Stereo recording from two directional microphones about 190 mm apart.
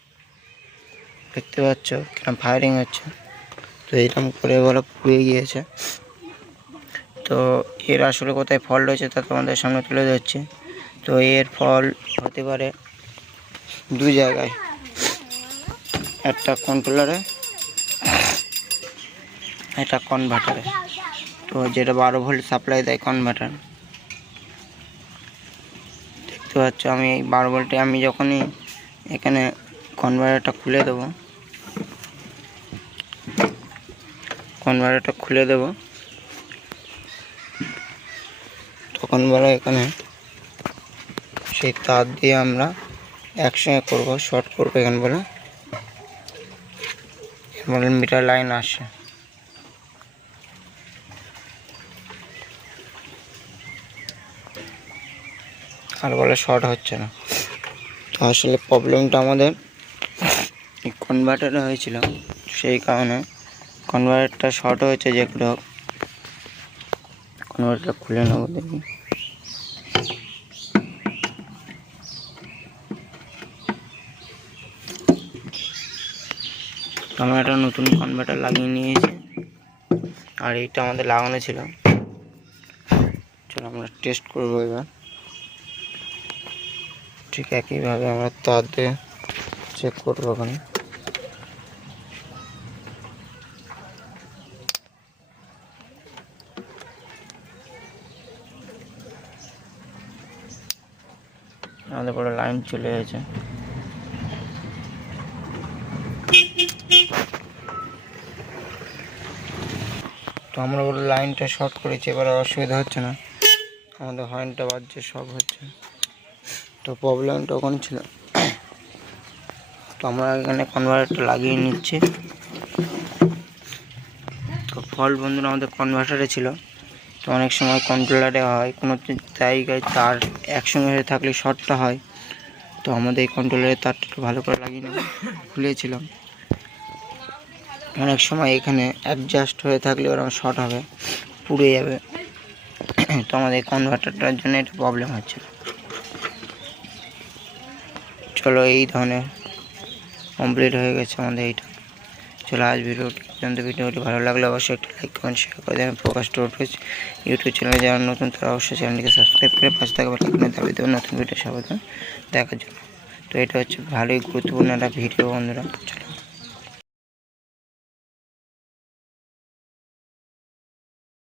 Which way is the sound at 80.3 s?
5° right (ahead or behind).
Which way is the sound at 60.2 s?
10° left (ahead or behind).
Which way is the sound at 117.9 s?
10° left (ahead or behind).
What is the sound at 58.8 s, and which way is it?
Speech, 30° left (ahead or behind).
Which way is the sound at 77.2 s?
5° right (ahead or behind).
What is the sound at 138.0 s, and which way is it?
Speech, centre (ahead or behind).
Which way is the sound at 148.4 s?
20° left (ahead or behind).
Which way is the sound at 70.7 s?
5° left (ahead or behind).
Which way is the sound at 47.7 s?
5° left (ahead or behind).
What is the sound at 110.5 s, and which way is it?
Speech, 10° left (ahead or behind).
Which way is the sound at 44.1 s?
15° left (ahead or behind).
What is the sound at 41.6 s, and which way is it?
Speech, 10° left (ahead or behind).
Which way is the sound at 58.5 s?
10° left (ahead or behind).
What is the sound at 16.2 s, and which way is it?
Speech, 5° right (ahead or behind).